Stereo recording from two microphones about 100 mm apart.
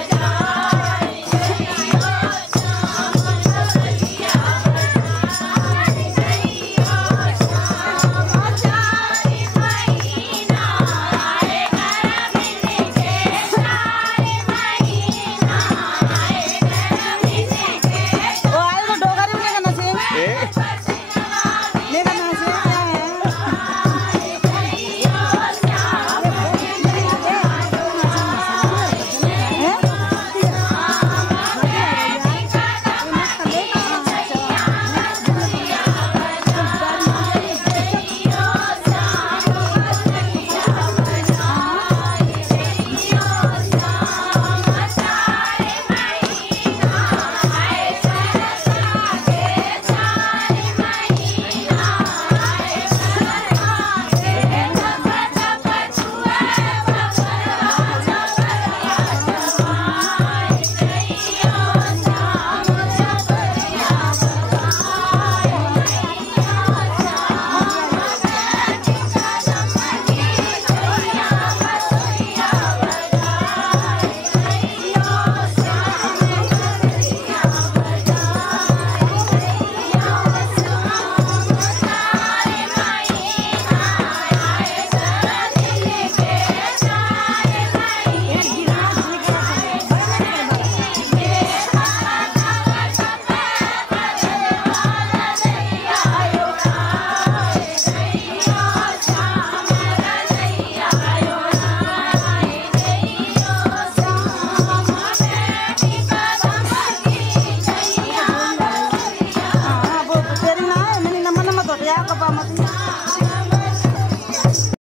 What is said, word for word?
apa mati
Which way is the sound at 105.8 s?
Centre (ahead or behind).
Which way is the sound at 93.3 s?
5° right (ahead or behind).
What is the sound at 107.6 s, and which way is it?
Music, 5° right (ahead or behind).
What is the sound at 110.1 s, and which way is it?
Music, 25° left (ahead or behind).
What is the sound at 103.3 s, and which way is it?
Music, 10° right (ahead or behind).